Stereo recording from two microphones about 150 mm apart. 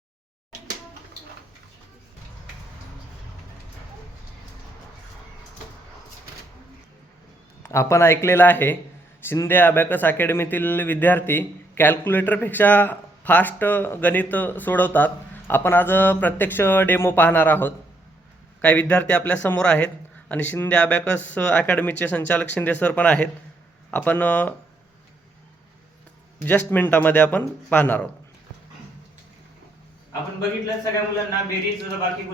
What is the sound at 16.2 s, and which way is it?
Speech, 15° left (ahead or behind).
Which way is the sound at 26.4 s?
10° left (ahead or behind).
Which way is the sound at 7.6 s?
20° left (ahead or behind).